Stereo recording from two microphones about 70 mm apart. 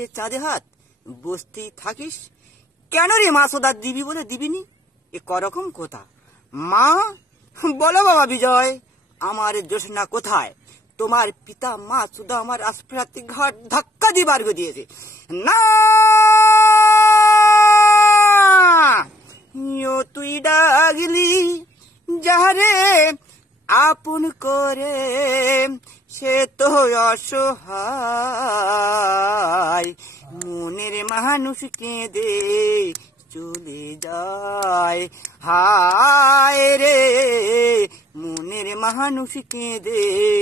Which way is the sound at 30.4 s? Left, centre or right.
Left.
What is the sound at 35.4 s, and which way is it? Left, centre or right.
Speech, left.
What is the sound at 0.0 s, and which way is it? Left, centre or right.
A woman's voice, left.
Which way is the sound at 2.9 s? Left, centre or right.
Left.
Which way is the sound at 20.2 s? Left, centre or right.
Left.